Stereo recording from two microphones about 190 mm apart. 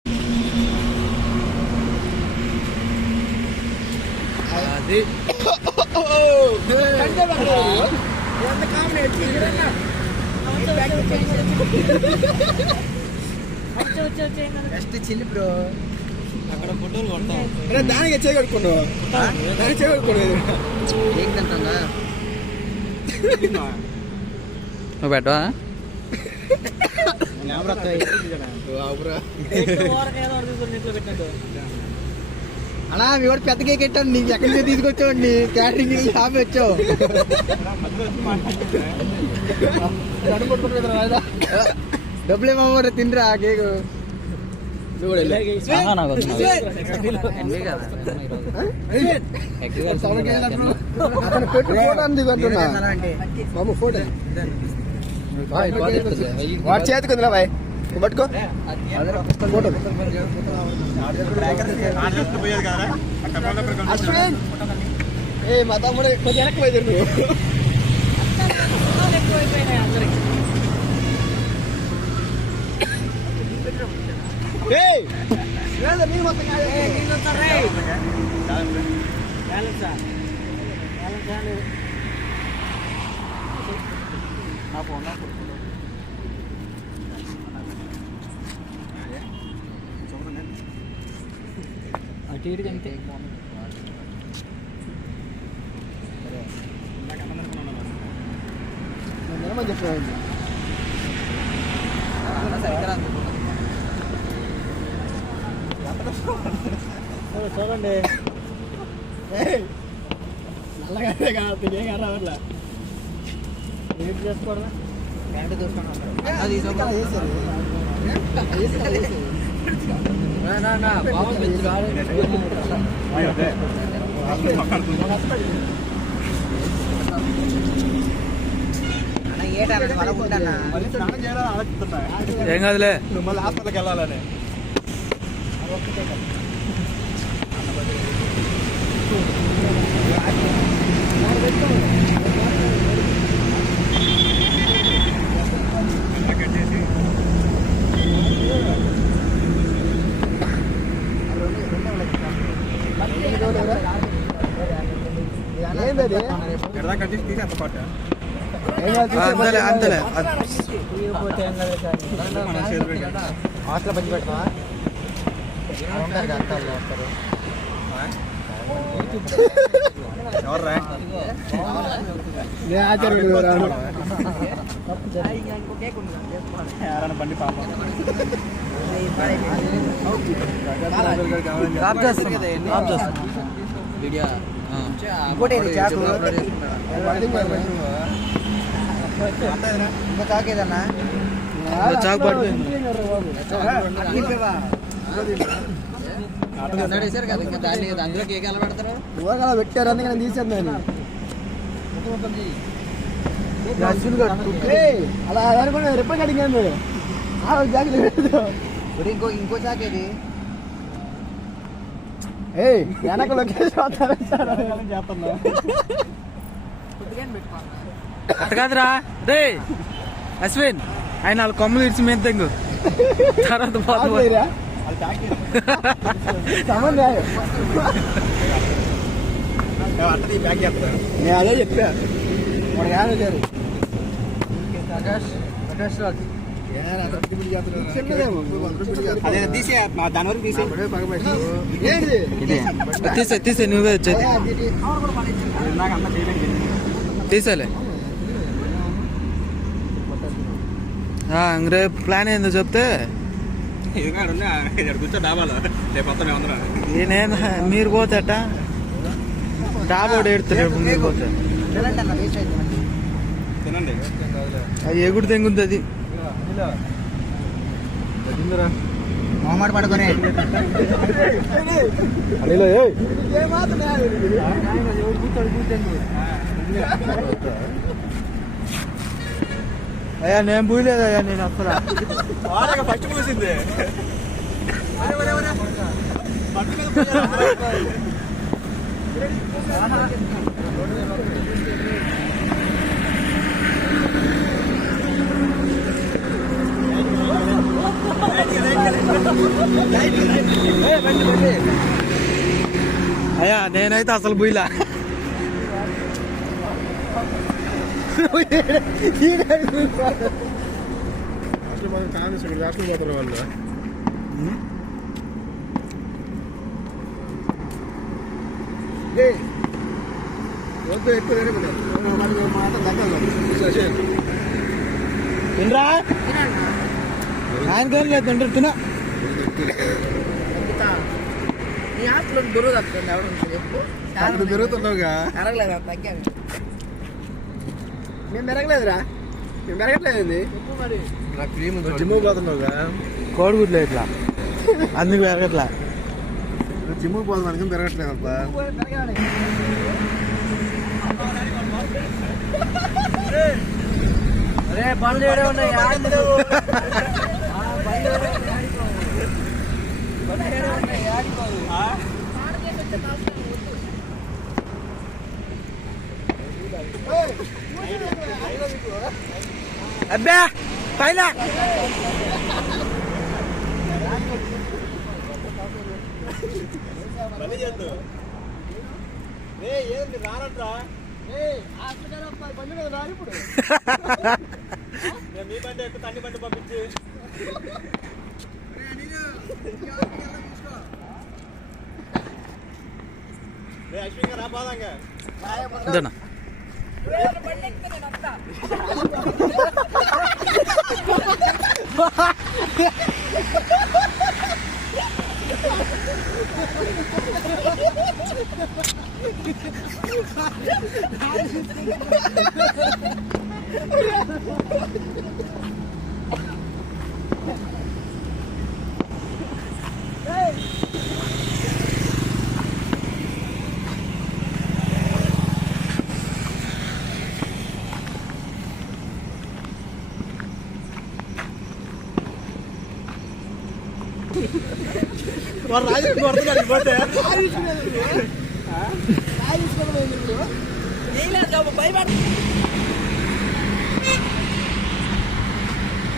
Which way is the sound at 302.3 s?
50° left (ahead or behind).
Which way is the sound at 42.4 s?
55° right (ahead or behind).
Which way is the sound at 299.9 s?
55° right (ahead or behind).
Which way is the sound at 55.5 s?
25° right (ahead or behind).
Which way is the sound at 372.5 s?
30° left (ahead or behind).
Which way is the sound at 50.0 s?
50° right (ahead or behind).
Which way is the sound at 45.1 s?
35° left (ahead or behind).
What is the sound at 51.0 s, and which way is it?
Speech, 10° left (ahead or behind).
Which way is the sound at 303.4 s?
30° left (ahead or behind).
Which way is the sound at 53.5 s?
30° left (ahead or behind).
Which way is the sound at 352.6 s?
5° left (ahead or behind).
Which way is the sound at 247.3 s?
20° left (ahead or behind).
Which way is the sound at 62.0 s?
Centre (ahead or behind).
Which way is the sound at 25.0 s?
5° left (ahead or behind).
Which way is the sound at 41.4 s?
70° left (ahead or behind).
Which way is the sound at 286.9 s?
Centre (ahead or behind).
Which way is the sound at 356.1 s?
10° right (ahead or behind).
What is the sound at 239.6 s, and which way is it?
Speech, 35° left (ahead or behind).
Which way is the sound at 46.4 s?
55° left (ahead or behind).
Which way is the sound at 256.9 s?
10° left (ahead or behind).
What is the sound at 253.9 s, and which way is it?
Speech, 60° left (ahead or behind).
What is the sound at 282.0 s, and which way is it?
Vehicle, 10° right (ahead or behind).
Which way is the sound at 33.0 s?
55° right (ahead or behind).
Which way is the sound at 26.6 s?
65° left (ahead or behind).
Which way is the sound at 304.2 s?
5° right (ahead or behind).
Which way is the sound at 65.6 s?
30° left (ahead or behind).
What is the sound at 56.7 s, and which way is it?
Speech, centre (ahead or behind).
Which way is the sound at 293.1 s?
45° left (ahead or behind).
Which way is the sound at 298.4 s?
10° right (ahead or behind).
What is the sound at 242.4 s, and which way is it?
Speech, centre (ahead or behind).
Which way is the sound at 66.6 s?
55° left (ahead or behind).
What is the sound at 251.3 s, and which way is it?
Speech, 20° left (ahead or behind).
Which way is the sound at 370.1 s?
5° left (ahead or behind).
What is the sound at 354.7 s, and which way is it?
Speech, 5° left (ahead or behind).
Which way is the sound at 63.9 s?
20° right (ahead or behind).